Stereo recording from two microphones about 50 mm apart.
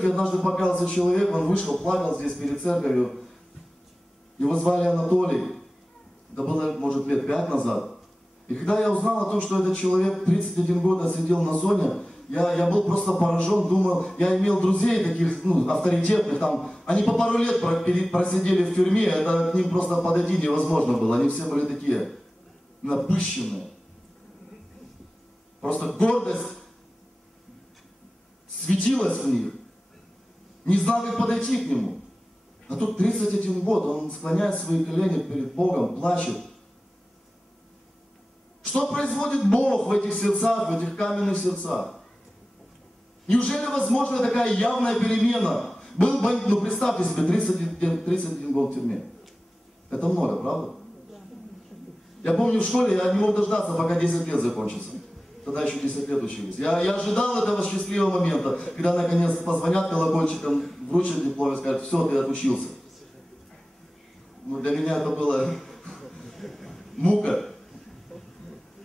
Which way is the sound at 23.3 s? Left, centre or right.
Centre.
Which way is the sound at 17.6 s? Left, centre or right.
Centre.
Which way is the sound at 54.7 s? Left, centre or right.
Centre.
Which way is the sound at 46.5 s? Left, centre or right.
Centre.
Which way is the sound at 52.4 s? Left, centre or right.
Centre.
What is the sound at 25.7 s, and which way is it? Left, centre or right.
A man's voice, centre.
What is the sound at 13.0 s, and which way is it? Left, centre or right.
A man's voice, centre.